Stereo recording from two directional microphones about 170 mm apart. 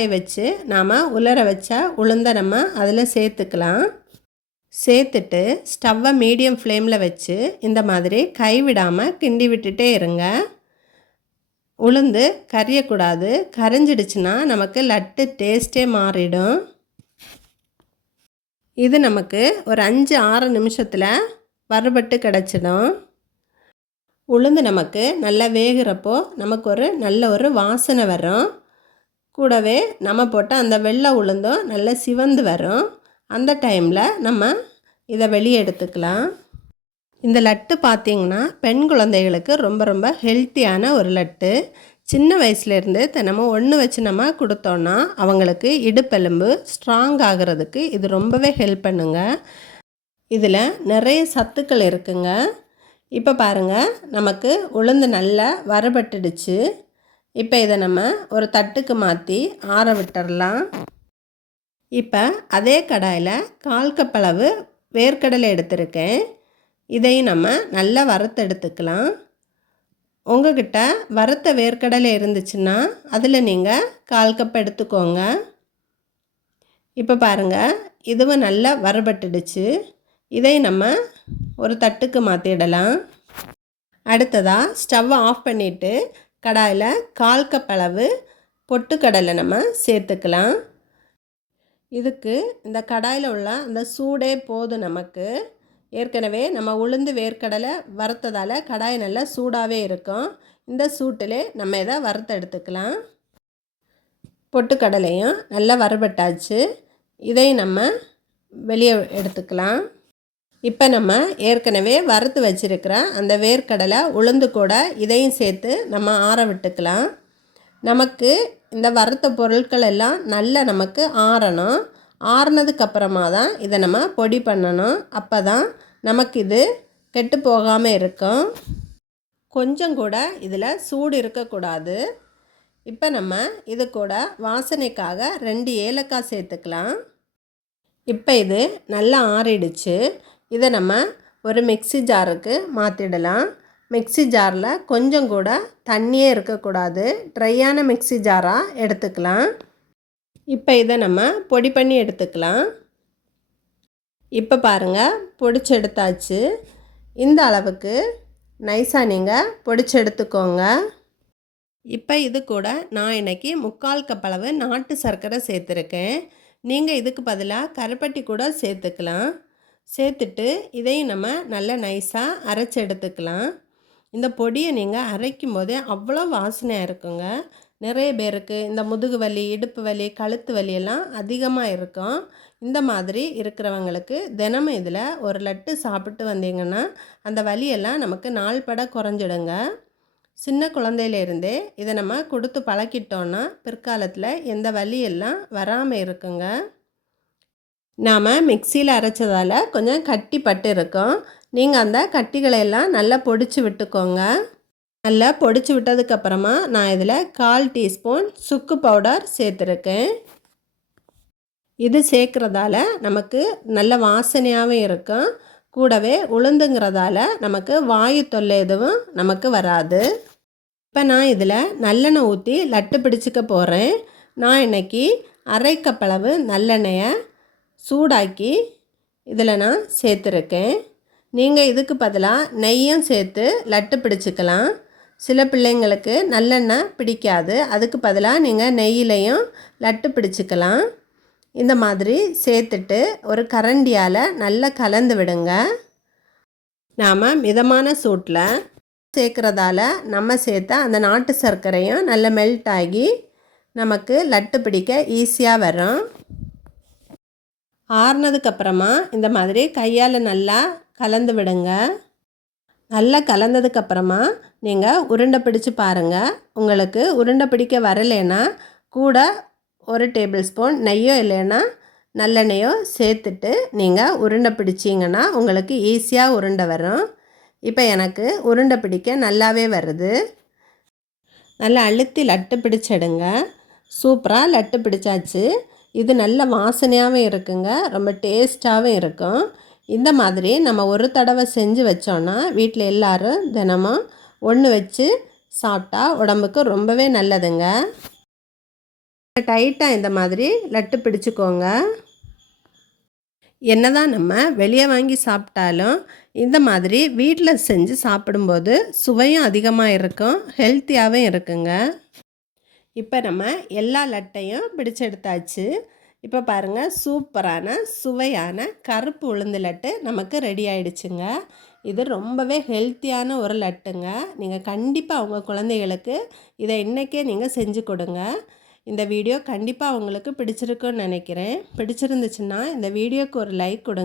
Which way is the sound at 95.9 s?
40° left (ahead or behind).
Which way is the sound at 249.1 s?
25° left (ahead or behind).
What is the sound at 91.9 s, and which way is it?
Speech, 40° left (ahead or behind).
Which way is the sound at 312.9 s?
45° left (ahead or behind).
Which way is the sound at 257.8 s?
40° left (ahead or behind).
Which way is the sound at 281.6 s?
40° left (ahead or behind).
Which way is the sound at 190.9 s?
40° left (ahead or behind).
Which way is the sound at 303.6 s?
65° left (ahead or behind).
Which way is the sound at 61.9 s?
50° left (ahead or behind).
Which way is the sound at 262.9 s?
35° left (ahead or behind).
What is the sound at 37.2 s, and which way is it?
A woman's voice, 55° left (ahead or behind).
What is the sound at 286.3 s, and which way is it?
Speech, 30° left (ahead or behind).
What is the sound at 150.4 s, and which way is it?
Speech, 40° left (ahead or behind).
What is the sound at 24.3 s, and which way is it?
A woman's voice, 40° left (ahead or behind).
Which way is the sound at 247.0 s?
50° left (ahead or behind).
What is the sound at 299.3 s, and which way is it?
A woman's voice, 20° left (ahead or behind).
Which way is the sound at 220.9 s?
50° left (ahead or behind).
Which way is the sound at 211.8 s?
45° left (ahead or behind).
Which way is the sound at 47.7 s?
50° left (ahead or behind).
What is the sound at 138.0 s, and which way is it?
A woman's voice, 30° left (ahead or behind).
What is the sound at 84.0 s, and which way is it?
Speech, 50° left (ahead or behind).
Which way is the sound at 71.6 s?
50° left (ahead or behind).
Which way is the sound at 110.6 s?
35° left (ahead or behind).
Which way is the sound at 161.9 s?
55° left (ahead or behind).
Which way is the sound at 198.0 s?
45° left (ahead or behind).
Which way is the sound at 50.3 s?
40° left (ahead or behind).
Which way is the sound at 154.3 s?
40° left (ahead or behind).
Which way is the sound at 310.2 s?
60° left (ahead or behind).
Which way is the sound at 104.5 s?
35° left (ahead or behind).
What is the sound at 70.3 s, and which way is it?
Speech, 45° left (ahead or behind).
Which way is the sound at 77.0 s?
45° left (ahead or behind).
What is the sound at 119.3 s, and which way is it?
Speech, 35° left (ahead or behind).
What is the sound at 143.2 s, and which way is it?
A woman's voice, 25° left (ahead or behind).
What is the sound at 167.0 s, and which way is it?
Speech, 50° left (ahead or behind).